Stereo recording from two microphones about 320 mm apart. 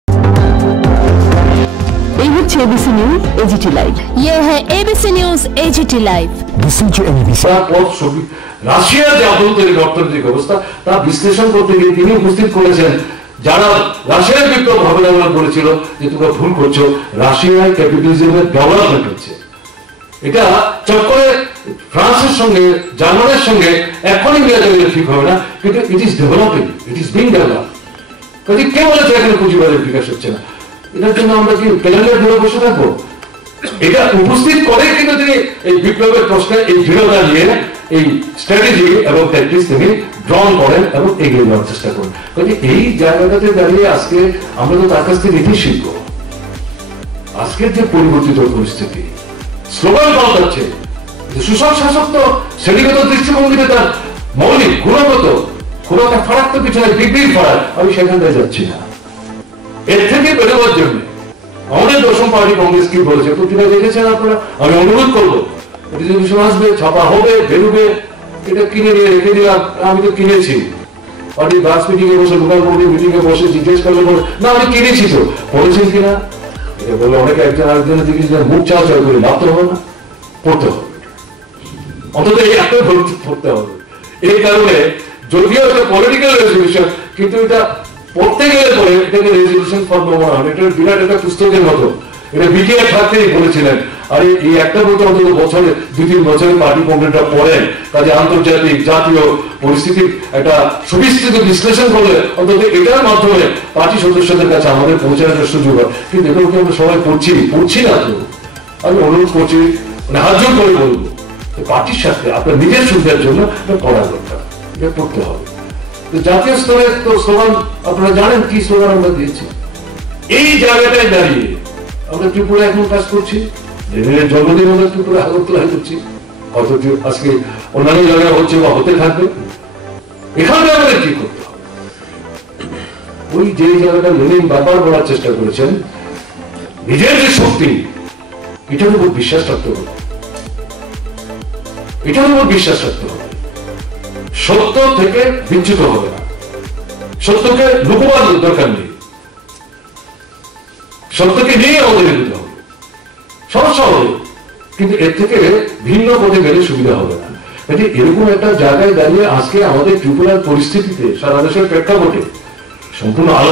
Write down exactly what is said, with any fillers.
ABC news AGT live. ये है ABC news AGT live. রাশিয়ার যে আভ্যন্তরীণ অর্থনৈতিক অবস্থা তা বিশ্লেষণ করতে গিয়ে তিনি উপস্থিত করেছেন যারা রাশিয়ার বিরুদ্ধে ভাবনা করেছিল যে তোমরা ভুল করছো, রাশিয়ায় ক্যাপিটালিজমের ডেভেলপমেন্ট হচ্ছে। এটা চক্করে ফ্রান্সের সঙ্গে জার্মানির সঙ্গে এখন ইংরেজি ঠিক হবে না, কিন্তু it is developing, it is being develop. কাজে কে বলেছে এখানে পুঁজিবাদের বিকাশ হচ্ছে না? এটার জন্য আমরা কি ক্যালেন্ডার ধরে বসে থাকবো? এটা উপস্থিত করে কিন্তু তিনি এই বিপ্লবের প্রশ্নে এই দৃঢ়তা নিয়ে এই স্ট্র্যাটেজি এবং ট্যাকটিক্স তিনি ড্রন করেন এবং এগিয়ে যাওয়ার চেষ্টা করেন। কাজে এই জায়গাটাতে দাঁড়িয়ে আজকে আমরা তো তার কাছ থেকে এটি শিখব। আজকের যে পরিবর্তিত পরিস্থিতি, স্লোগান পাল্টাচ্ছে, সুশাসন শাসক তো শ্রেণীগত দৃষ্টিভঙ্গিতে তার মৌলিক গুণগত কোন একটা ফারাক তো পিছনে ডিগ্রির ফারাক, আমি সেখানটায় যাচ্ছি না। এর থেকে বেরোবার জন্য আমাদের দশম পার্টি কংগ্রেস কি বলেছে প্রতিটা দেখেছেন আপনারা। আমি অনুরোধ করবো টেলিভিশন আসবে, ছাপা হবে, বেরোবে, এটা কিনে নিয়ে রেখে দিলাম। আমি তো কিনেছি, পার্টি বাস মিটিং এ বসে, লোকাল কমিটি মিটিং এ বসে জিজ্ঞেস করলে বলে না আমি কিনেছি তো, পড়েছেন কিনা এটা বলে অনেকে একজন আরেকজনের দিকে মুখ চাওয়া চাওয়া করে লাভ তো হবে না, পড়তে হবে, অন্তত এই একটা পড়তে হবে। এই কারণে যদিও এটা পলিটিক্যাল রেজলিউশন, কিন্তু এটা পড়তে গেলে পরে এটাকে রেজলিউশন ফর মনে হয়, এটা বিরাট একটা পুস্তকের মতো। এটা বিটিআর থাকতেই বলেছিলেন আর এই একটা বইটা অন্তত বছরে দুই তিন বছরের পার্টি কংগ্রেসটা পড়েন, কাজে আন্তর্জাতিক জাতীয় পরিস্থিতির একটা সুবিস্তৃত বিশ্লেষণ করলে অন্তত এটার মাধ্যমে পার্টি সদস্যদের কাছে আমাদের পৌঁছানোর সুযোগ হয়। কিন্তু এটা আমরা সবাই পড়ছি পড়ছি না তো। আমি অনুরোধ করছি, মানে হাত জোর করে বলবো পার্টির সাথে আপনার নিজের সুবিধার জন্য এটা পড়া দরকার, এটা পড়তে হবে। জাতীয় স্তরে তো স্লোগান আপনারা জানেন কি স্লোগান আমরা দিয়েছি। এই জায়গাটায় দাঁড়িয়ে আমরা ত্রিপুরা এখন কাজ করছি, লেনিনের জন্মদিন আমরা ত্রিপুরা আগরতলায় করছি, হয়তো আজকে অন্যান্য জায়গায় হচ্ছে বা হতে থাকবে। এখানে আমাদের কি করতে হবে? ওই যে জায়গাটা লেনিন ব্যাপার করার চেষ্টা করেছেন, নিজের যে শক্তি এটার উপর বিশ্বাস রাখতে হবে, এটার উপর বিশ্বাস রাখতে হবে। সত্য থেকে বিচ্যুত হবে না, সত্যকে লুকোবার দরকার নেই, সত্যকে নিয়ে আমাদের এগোতে হবে। সমস্যা হবে, কিন্তু এর থেকে ভিন্ন পথে গেলে সুবিধা হবে না। এরকম একটা জায়গায় দাঁড়িয়ে আজকে আমাদের ত্রিপুরার পরিস্থিতিতে সারা দেশের প্রেক্ষাপটে সম্পূর্ণ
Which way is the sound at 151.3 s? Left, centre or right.
Centre.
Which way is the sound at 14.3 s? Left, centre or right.
Centre.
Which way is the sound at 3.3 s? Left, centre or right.
Centre.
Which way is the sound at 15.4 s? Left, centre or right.
Centre.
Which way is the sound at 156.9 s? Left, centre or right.
Right.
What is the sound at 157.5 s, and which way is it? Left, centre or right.
A man's voice, centre.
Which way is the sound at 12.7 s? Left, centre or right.
Centre.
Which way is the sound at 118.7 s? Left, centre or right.
Right.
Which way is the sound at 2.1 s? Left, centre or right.
Centre.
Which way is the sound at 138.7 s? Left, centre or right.
Centre.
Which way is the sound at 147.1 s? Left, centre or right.
Centre.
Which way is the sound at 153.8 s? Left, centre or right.
Centre.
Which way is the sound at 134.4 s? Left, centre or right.
Centre.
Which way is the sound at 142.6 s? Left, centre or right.
Centre.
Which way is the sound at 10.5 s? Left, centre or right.
Centre.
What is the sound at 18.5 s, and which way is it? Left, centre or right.
A man's voice, centre.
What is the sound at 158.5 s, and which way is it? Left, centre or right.
Speech, centre.